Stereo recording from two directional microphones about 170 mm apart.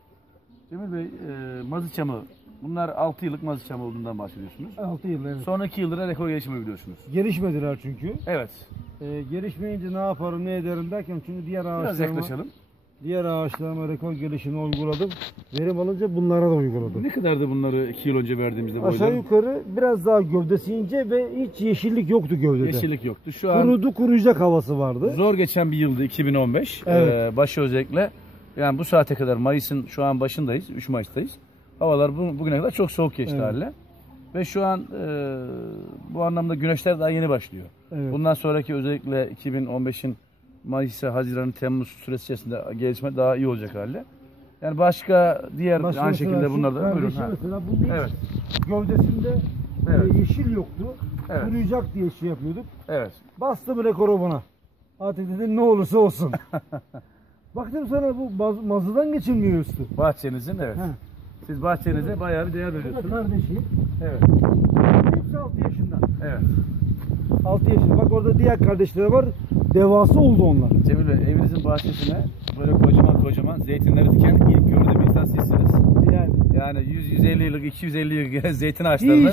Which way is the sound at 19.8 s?
15° right (ahead or behind).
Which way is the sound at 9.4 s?
Centre (ahead or behind).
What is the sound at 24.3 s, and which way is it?
A man's voice, 20° right (ahead or behind).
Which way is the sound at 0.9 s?
20° left (ahead or behind).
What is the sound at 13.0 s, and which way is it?
A man's voice, 20° right (ahead or behind).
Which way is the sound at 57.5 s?
20° right (ahead or behind).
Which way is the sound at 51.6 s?
15° right (ahead or behind).